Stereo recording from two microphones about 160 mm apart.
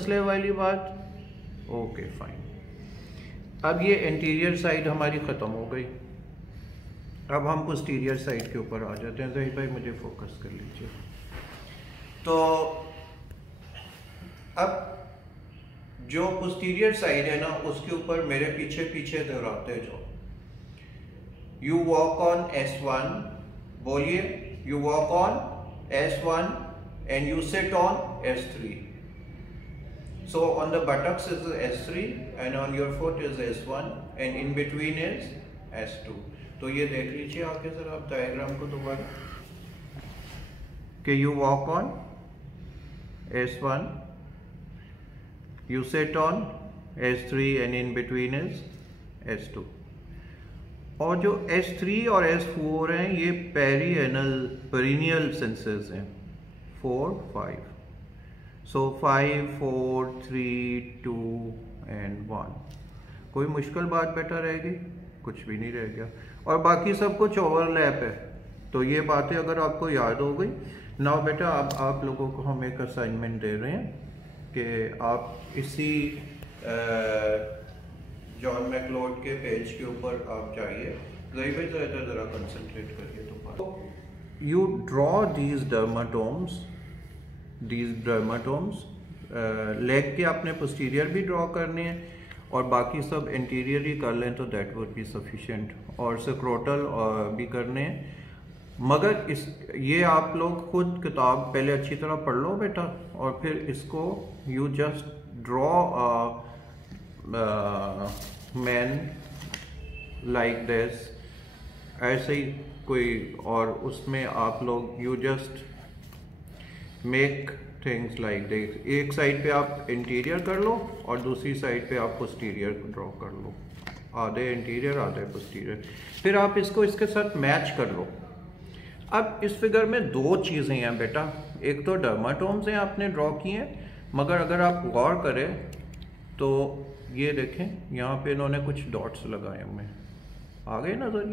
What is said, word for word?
मसले वाली बात, ओके फाइन। अब ये इंटीरियर साइड हमारी ख़त्म हो गई, अब हम पोस्टीरियर साइड के ऊपर आ जाते हैं। ज़हीर भाई मुझे फोकस कर लीजिए। तो अब जो पोस्टीरियर साइड है ना, उसके ऊपर मेरे पीछे पीछे दोहराते जाओ। You walk on S one, बोलिए you walk on S one and you sit on S three. So on the buttocks is S three and on your foot is S one and in between is S two. तो ये देख लीजिए आगे जरा आप diagram को दोबारा कि you walk on S one, you sit on S three and in between is S two. और जो S three और S four हैं ये पेरिएनल पेरिनियल सेंसर्स हैं, four, five. So five, four, three, two and one. कोई मुश्किल बात बेटा रहेगी? कुछ भी नहीं रह गया। और बाकी सब कुछ ओवरलैप है। तो ये बातें अगर आपको याद हो गई ना बेटा, अब आप लोगों को हम एक असाइनमेंट दे रहे हैं कि आप इसी जॉन मैकलोड के पेज के ऊपर आप जाइए। ज़हीर भाई ज़रा ज़रा कंसंट्रेट करिए। तो you draw these dermatomes, these dermatomes, leg uh, के आपने पोस्टीरियर भी ड्रॉ करने हैं और बाकी सब इंटीरियर ही कर लें तो दैट वुड बी सफिशिएंट, और स्क्रोटल भी करने हैं। मगर इस ये आप लोग खुद किताब पहले अच्छी तरह पढ़ लो बेटा, और फिर इसको you just draw man like this, ऐसे ही कोई, और उसमें आप लोग you just make things like this. एक साइड पे आप इंटीरियर कर लो और दूसरी साइड पे आप पोस्टीरियर ड्रॉ कर लो, आधे इंटीरियर आधे पोस्टीरियर। फिर आप इसको इसके साथ मैच कर लो। अब इस फिगर में दो चीज़ें हैं बेटा, एक तो डर्माटोम्स हैं आपने ड्रॉ किए हैं, मगर अगर आप गौर करें तो ये देखें यहाँ पे इन्होंने कुछ डॉट्स लगाए हुए हैं, आ गए नजर?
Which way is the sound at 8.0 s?
10° right (ahead or behind).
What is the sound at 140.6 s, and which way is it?
A man's voice, 5° left (ahead or behind).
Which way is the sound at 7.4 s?
5° left (ahead or behind).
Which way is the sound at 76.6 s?
5° left (ahead or behind).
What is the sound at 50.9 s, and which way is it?
A man's voice, 10° right (ahead or behind).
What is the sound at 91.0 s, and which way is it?
Speech, 5° right (ahead or behind).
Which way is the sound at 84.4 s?
25° right (ahead or behind).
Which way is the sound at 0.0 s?
Centre (ahead or behind).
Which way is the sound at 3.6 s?
5° left (ahead or behind).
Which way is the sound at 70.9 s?
15° right (ahead or behind).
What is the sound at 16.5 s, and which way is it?
A man's voice, 5° left (ahead or behind).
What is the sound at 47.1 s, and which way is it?
A man's voice, 10° right (ahead or behind).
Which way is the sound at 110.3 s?
15° right (ahead or behind).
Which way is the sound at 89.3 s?
20° right (ahead or behind).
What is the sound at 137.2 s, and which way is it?
A man's voice, centre (ahead or behind).